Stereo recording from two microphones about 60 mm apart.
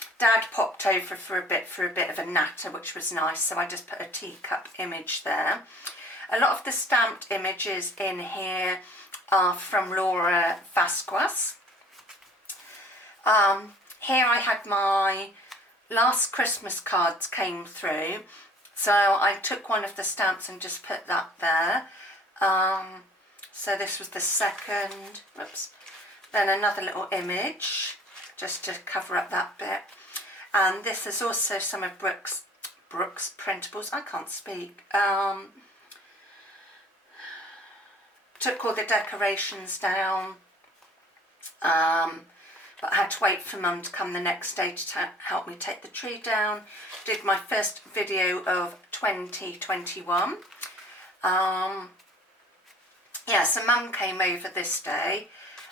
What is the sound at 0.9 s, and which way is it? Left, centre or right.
Speech, left.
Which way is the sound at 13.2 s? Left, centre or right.
Left.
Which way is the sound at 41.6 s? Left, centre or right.
Left.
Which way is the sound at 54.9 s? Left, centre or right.
Left.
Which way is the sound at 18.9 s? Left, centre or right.
Left.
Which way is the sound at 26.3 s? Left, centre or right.
Left.